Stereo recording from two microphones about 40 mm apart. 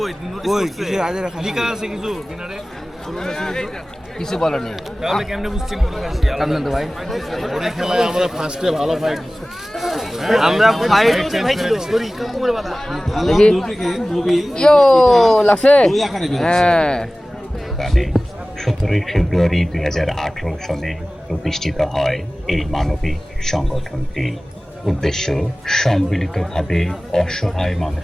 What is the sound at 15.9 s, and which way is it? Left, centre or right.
Speech, centre.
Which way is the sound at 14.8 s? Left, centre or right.
Centre.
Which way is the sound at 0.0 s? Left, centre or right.
Centre.